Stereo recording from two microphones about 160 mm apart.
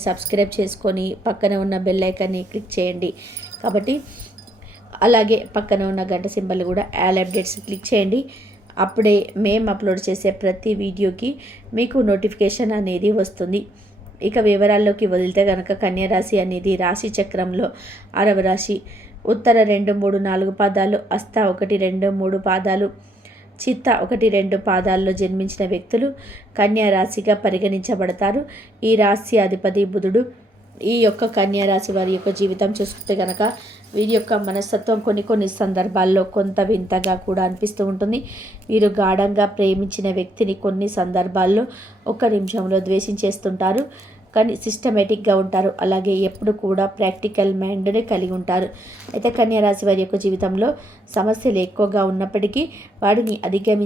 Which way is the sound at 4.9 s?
10° right (ahead or behind).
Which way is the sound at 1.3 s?
90° right.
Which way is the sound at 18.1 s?
15° right (ahead or behind).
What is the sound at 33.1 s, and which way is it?
A woman's voice, 20° right (ahead or behind).